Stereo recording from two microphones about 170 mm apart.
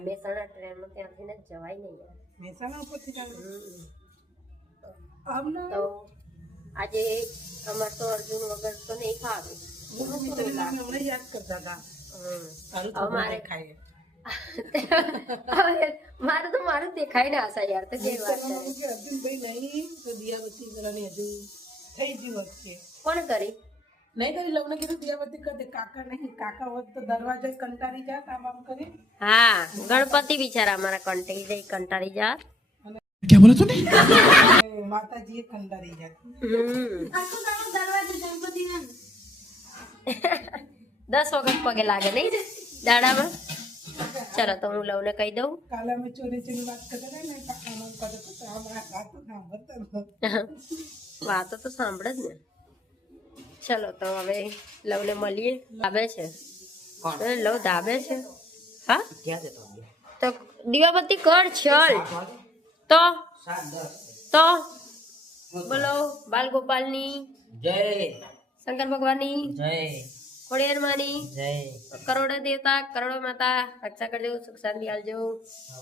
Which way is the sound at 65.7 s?
10° left (ahead or behind).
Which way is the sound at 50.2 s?
5° left (ahead or behind).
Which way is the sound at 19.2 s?
30° right (ahead or behind).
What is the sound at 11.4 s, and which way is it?
A woman's voice, 20° right (ahead or behind).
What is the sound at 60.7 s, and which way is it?
A woman's voice, 40° right (ahead or behind).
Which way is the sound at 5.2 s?
50° right (ahead or behind).